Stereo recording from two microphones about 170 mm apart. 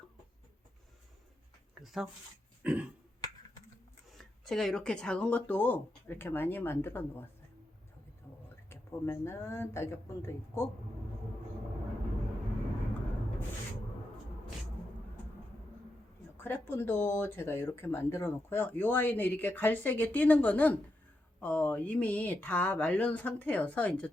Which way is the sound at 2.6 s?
5° right (ahead or behind).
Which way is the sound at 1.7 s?
Centre (ahead or behind).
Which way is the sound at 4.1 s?
Centre (ahead or behind).